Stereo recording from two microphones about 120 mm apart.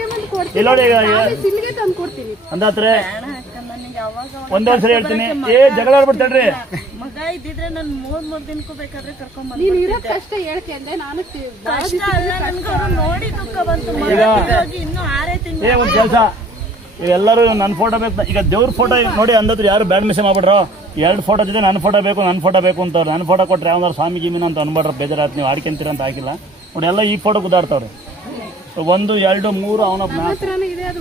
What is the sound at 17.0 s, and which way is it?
A man's voice, 30° right (ahead or behind).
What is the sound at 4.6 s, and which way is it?
A man's voice, 15° right (ahead or behind).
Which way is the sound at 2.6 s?
25° right (ahead or behind).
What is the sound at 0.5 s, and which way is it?
Speech, 20° right (ahead or behind).